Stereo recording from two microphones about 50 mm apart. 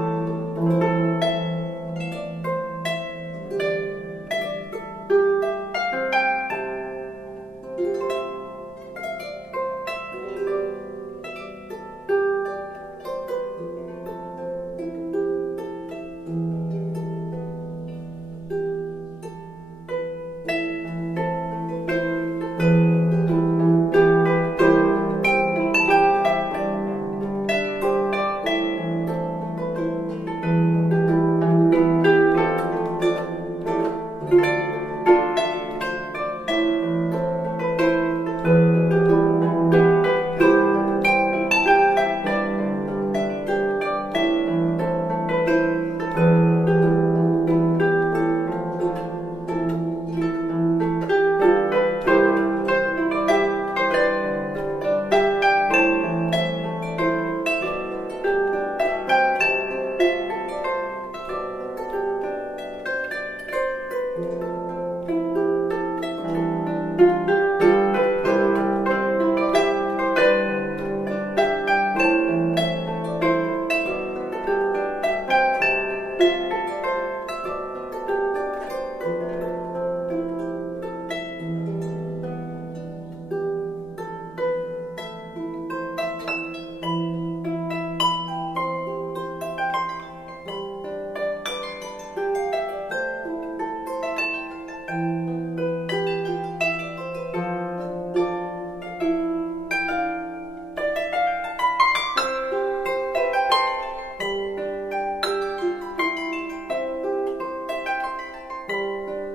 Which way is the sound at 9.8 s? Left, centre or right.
Centre.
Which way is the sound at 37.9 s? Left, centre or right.
Centre.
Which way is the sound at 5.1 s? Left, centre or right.
Left.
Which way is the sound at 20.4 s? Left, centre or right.
Centre.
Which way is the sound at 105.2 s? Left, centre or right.
Centre.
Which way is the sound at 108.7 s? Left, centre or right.
Centre.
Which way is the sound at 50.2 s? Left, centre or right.
Centre.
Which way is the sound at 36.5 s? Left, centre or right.
Centre.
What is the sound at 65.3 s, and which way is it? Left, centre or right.
Music, centre.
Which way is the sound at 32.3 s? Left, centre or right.
Centre.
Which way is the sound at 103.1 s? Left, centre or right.
Centre.